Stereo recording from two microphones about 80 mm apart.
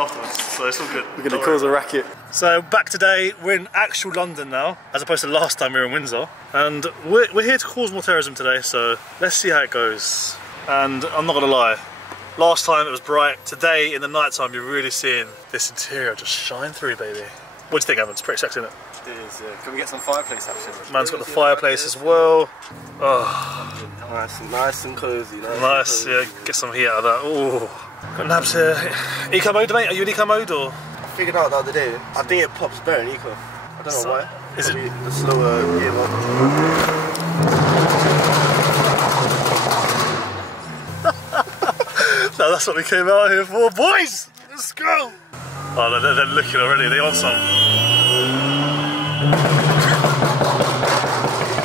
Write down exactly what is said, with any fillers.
afterwards, so it's all good. We're going to cause a racket. So back today, we're in actual London now, as opposed to last time we were in Windsor. And we're, we're here to cause more terrorism today, so let's see how it goes. And I'm not going to lie, last time it was bright. Today, in the night time, you're really seeing this interior just shine through, baby. What do you think, Evan? It's pretty sexy, isn't it? It is, yeah. Can we get some fireplace action? Man's got the fireplace as well. Oh. Nice and, nice and cozy. Nice, nice and cozy. Yeah. Get some heat out of that. Oh. Got nabs here. Eco mode, mate? Are you in eco mode or? I figured out the other day. I think it pops better in eco. I don't know so, why. Is Probably it the slower gear one? No, that's what we came out here for, boys. Let's go. Oh, they're, they're looking already. They want some.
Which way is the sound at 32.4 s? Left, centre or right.
Left.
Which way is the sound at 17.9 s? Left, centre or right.
Centre.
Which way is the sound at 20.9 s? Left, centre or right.
Centre.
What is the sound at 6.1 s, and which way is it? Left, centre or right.
Speech, left.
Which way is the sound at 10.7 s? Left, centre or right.
Centre.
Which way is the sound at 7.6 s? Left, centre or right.
Centre.